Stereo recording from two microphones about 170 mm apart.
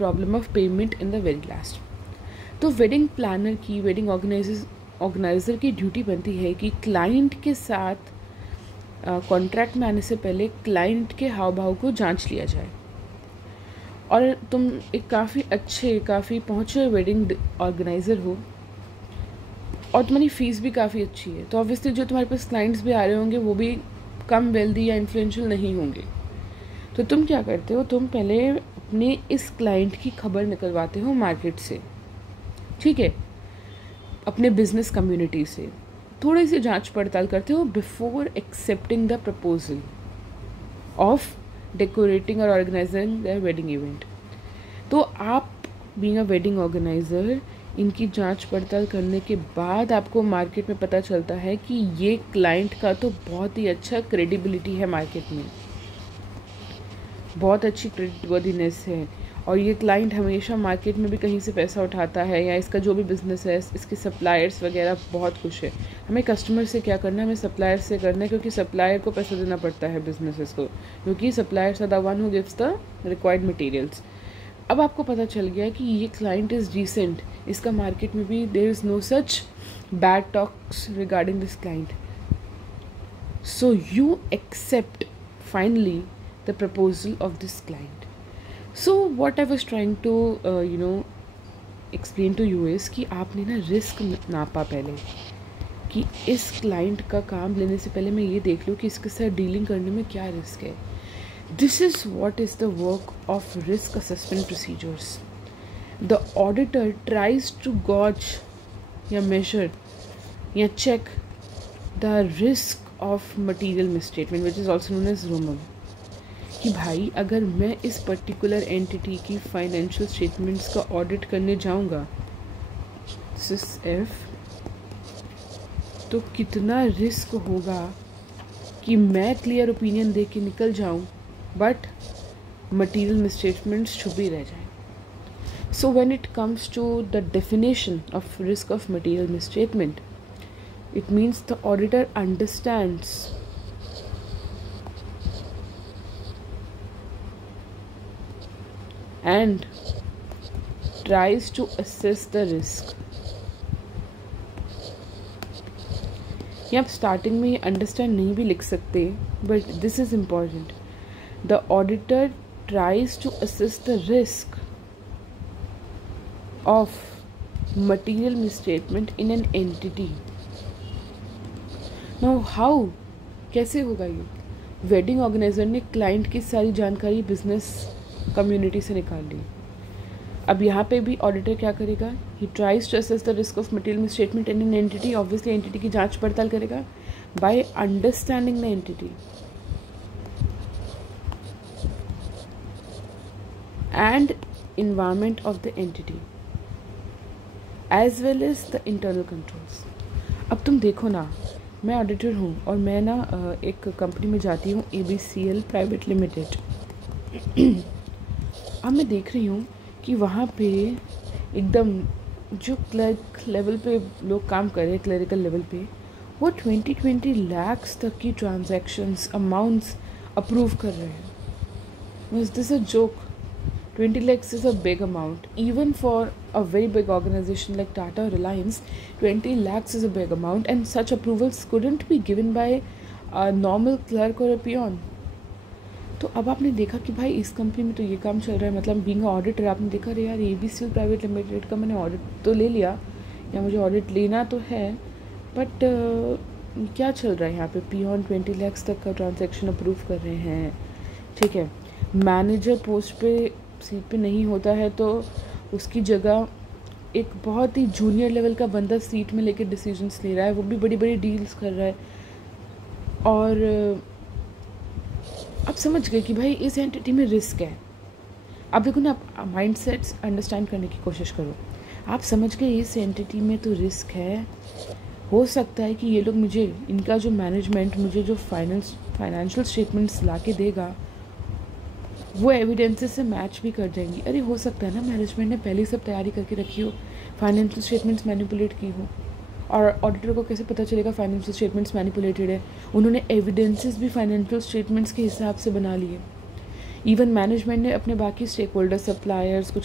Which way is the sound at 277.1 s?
5° right (ahead or behind).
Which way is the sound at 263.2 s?
5° right (ahead or behind).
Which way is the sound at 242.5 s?
10° right (ahead or behind).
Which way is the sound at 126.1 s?
10° right (ahead or behind).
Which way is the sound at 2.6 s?
Centre (ahead or behind).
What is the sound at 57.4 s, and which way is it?
A woman's voice, 5° right (ahead or behind).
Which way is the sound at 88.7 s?
Centre (ahead or behind).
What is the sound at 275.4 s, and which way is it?
A woman's voice, centre (ahead or behind).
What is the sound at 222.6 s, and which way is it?
A woman's voice, centre (ahead or behind).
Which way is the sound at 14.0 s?
5° right (ahead or behind).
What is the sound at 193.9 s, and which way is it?
A woman's voice, 10° right (ahead or behind).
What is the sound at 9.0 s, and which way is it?
A woman's voice, centre (ahead or behind).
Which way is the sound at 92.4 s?
5° right (ahead or behind).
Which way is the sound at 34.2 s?
Centre (ahead or behind).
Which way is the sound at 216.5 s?
10° right (ahead or behind).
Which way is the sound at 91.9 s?
5° right (ahead or behind).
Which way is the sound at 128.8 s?
10° right (ahead or behind).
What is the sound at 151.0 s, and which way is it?
A woman's voice, 5° right (ahead or behind).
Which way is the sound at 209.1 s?
5° right (ahead or behind).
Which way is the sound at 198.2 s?
10° right (ahead or behind).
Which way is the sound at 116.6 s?
15° right (ahead or behind).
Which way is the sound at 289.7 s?
5° right (ahead or behind).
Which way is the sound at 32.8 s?
5° right (ahead or behind).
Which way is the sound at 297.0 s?
10° right (ahead or behind).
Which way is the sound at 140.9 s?
10° right (ahead or behind).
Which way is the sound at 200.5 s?
10° right (ahead or behind).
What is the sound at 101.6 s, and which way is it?
A woman's voice, 5° right (ahead or behind).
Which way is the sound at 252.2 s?
10° right (ahead or behind).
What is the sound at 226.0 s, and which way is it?
A woman's voice, 5° left (ahead or behind).